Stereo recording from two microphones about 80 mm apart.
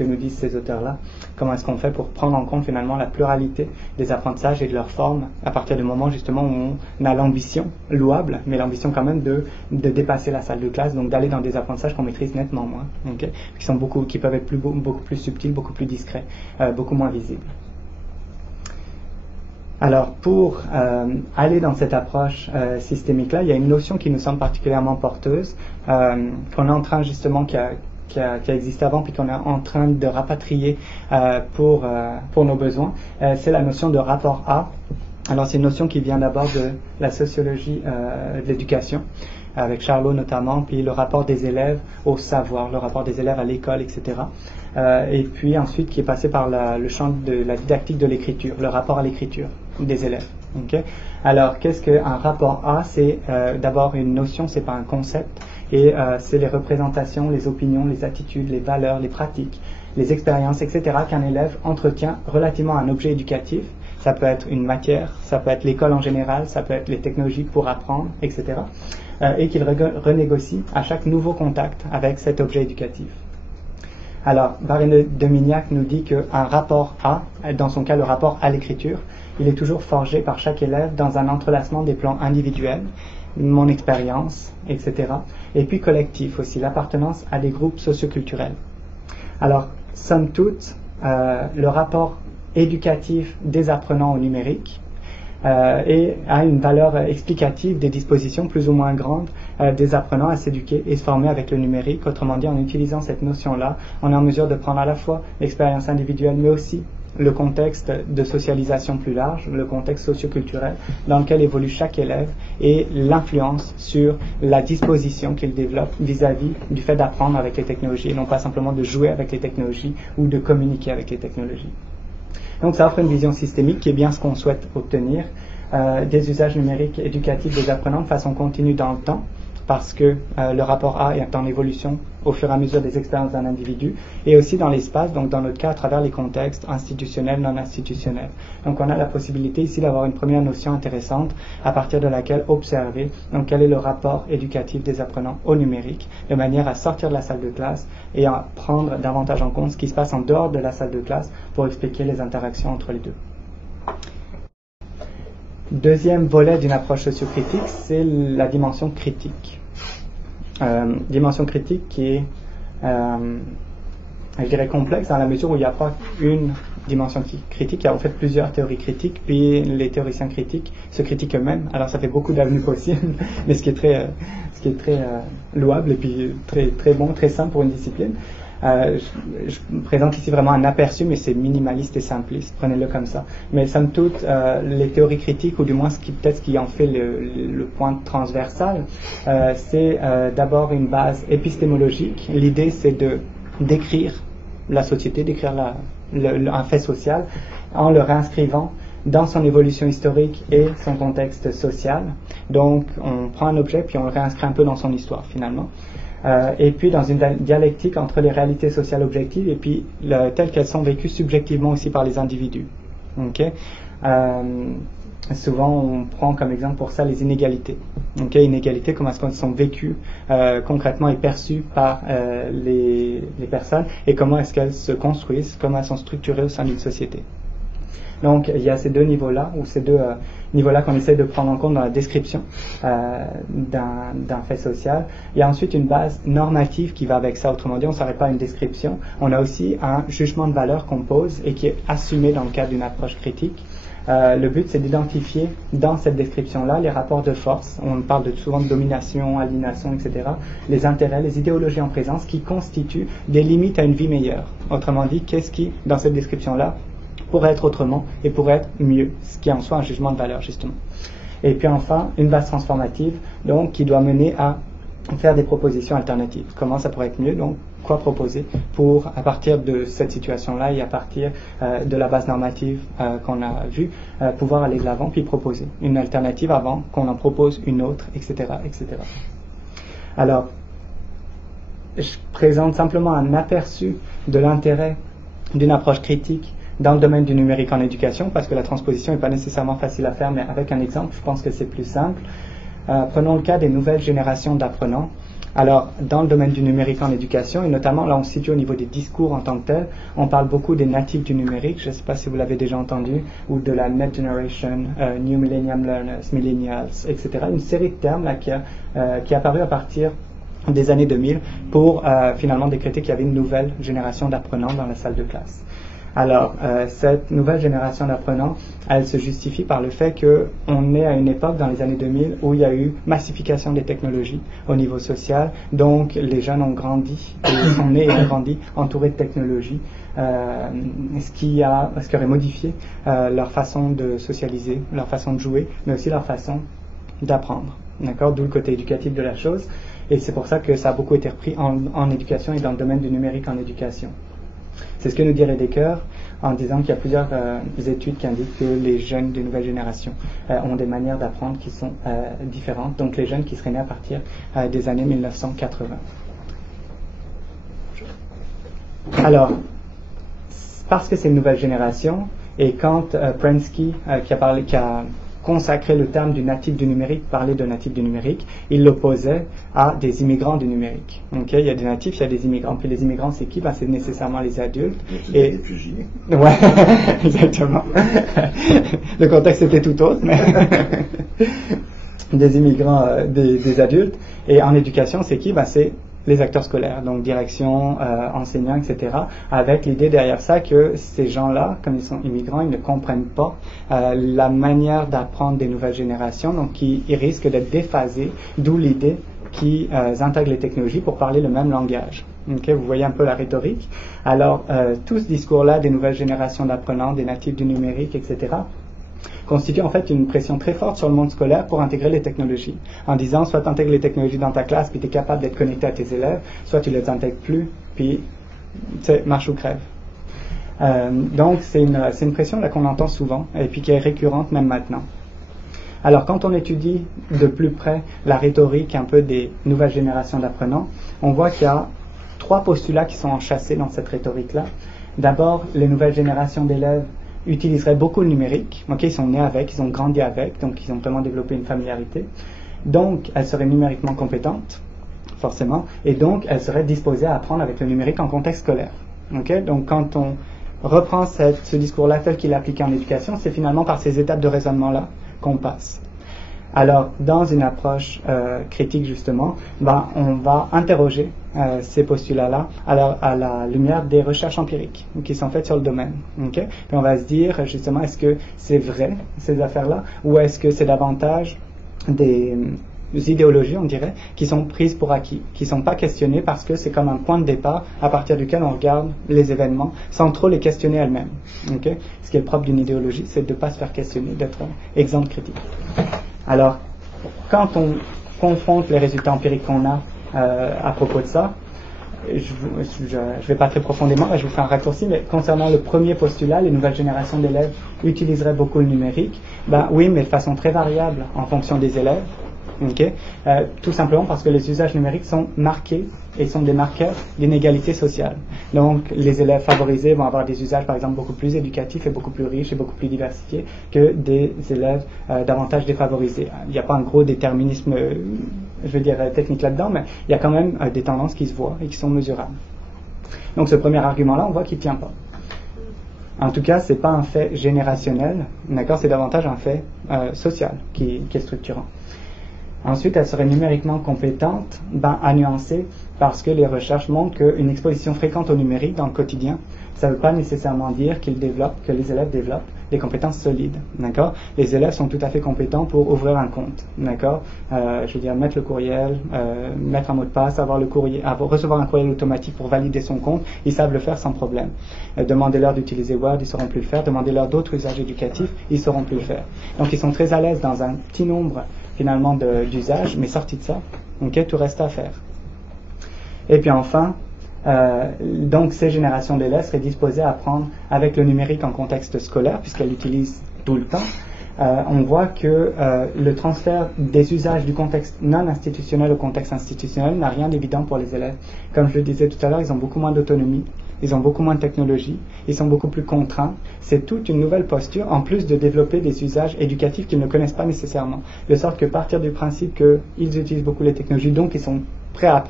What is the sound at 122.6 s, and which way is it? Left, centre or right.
Speech, centre.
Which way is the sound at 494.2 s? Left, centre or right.
Centre.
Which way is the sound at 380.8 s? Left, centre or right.
Centre.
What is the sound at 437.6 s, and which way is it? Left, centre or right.
Speech, right.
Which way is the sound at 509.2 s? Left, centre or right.
Right.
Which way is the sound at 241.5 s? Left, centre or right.
Centre.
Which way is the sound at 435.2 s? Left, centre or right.
Centre.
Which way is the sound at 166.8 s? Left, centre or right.
Centre.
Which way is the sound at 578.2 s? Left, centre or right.
Right.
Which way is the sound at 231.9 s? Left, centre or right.
Centre.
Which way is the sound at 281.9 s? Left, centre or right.
Right.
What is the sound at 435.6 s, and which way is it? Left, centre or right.
Speech, right.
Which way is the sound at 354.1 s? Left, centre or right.
Centre.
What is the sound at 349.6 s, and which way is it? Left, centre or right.
A man's voice, centre.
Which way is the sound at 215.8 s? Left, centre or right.
Centre.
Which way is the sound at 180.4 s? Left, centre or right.
Centre.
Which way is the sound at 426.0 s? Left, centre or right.
Centre.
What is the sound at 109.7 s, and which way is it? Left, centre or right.
Speech, centre.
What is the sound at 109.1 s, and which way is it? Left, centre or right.
Speech, right.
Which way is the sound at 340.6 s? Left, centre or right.
Centre.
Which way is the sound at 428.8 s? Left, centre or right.
Centre.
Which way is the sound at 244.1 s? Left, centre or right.
Centre.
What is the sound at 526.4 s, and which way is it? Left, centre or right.
A man's voice, centre.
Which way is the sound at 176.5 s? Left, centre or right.
Centre.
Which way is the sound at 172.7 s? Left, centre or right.
Centre.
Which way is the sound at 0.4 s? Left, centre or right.
Centre.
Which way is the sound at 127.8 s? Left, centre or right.
Centre.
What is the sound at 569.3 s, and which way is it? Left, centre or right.
A man's voice, right.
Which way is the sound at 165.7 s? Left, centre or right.
Right.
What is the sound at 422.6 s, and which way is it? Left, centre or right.
Speech, centre.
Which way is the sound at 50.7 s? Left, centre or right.
Right.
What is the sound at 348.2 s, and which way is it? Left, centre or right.
Speech, centre.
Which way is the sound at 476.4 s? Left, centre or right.
Centre.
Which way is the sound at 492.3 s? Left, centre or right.
Right.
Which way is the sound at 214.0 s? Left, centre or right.
Right.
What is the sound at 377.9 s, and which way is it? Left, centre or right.
Speech, right.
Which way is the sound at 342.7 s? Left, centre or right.
Right.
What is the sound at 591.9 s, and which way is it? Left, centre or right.
Speech, centre.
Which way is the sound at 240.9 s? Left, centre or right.
Centre.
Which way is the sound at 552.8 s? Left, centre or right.
Centre.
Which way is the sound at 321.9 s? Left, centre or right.
Right.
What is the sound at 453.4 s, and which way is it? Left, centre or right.
Speech, centre.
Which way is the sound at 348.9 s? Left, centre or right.
Centre.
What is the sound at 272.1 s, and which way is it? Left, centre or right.
A man's voice, centre.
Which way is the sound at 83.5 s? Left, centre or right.
Centre.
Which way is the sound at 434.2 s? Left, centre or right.
Centre.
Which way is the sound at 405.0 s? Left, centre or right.
Centre.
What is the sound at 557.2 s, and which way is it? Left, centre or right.
A man's voice, centre.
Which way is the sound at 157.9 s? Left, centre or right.
Centre.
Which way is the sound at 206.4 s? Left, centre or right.
Centre.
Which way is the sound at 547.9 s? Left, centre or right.
Right.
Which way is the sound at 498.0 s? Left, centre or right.
Right.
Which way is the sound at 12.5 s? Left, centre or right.
Centre.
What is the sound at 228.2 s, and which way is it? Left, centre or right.
Speech, right.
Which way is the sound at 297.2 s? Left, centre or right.
Right.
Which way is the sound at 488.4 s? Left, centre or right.
Right.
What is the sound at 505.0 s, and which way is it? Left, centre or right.
Speech, centre.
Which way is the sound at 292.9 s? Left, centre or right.
Centre.